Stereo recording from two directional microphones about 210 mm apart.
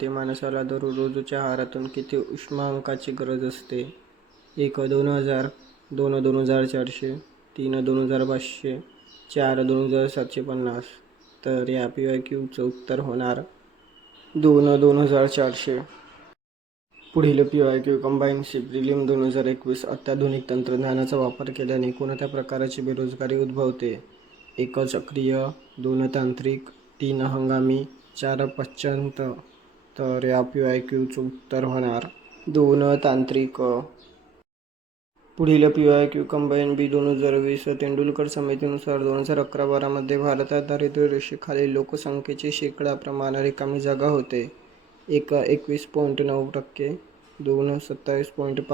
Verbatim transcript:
ते माणसाला दररोजच्या आहारातून किती उष्मांकाची गरज असते. एक दोन हजार, दोन दोन हजार चारशे, तीन दोन हजार पाचशे, चार दोन हजार सातशे पन्नास. तर या पी वाय क्यूचं उत्तर होणार दोन दोन हजार चारशे. पुढील पी वाय क्यू कंबाईनची प्रिलिम दोन हजार एकवीस. अत्याधुनिक तंत्रज्ञानाचा वापर केल्याने कोणत्या प्रकारची बेरोजगारी उद्भवते? एक चक्रीय, दोन तांत्रिक, तीन हंगामी, चार पश्चात. तर या पी वाय क्यूचं उत्तर होणार दोन तांत्रिक. पुढील पी वाय क्यू कंबाईन बी दोन हजार वीस. तेंडुलकर समितीनुसार दोन हजार अकरा बारामध्ये भारतात दारिद्र्य रेषेखालील लोकसंख्येचे शेकडा प्रमाण रिकामी जागा होते. एक एकवीस पॉईंट नऊ टक्के, दोन सत्तावीस पॉईंट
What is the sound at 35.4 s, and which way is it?
Speech, 25° right (ahead or behind).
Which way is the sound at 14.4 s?
25° right (ahead or behind).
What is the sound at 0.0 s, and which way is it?
Speech, 25° right (ahead or behind).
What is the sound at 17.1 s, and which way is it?
A man's voice, 25° right (ahead or behind).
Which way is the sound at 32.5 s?
25° right (ahead or behind).